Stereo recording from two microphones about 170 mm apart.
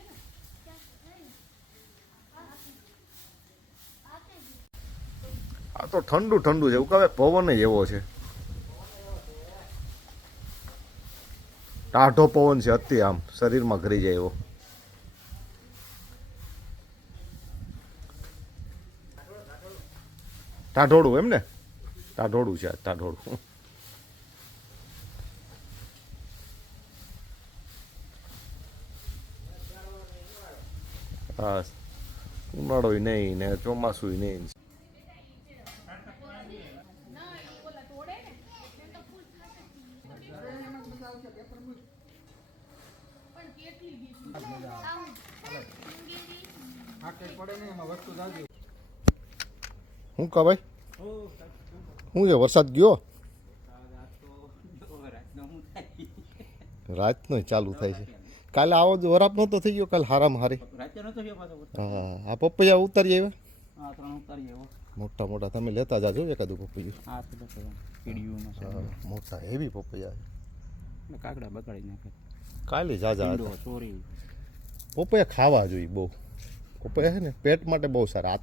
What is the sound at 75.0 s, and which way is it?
Speech, 50° right (ahead or behind).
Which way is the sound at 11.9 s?
20° right (ahead or behind).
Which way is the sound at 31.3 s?
20° right (ahead or behind).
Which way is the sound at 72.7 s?
35° right (ahead or behind).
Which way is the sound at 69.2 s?
20° right (ahead or behind).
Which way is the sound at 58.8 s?
45° right (ahead or behind).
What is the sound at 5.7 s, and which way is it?
Speech, 20° right (ahead or behind).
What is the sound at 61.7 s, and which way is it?
Speech, 50° right (ahead or behind).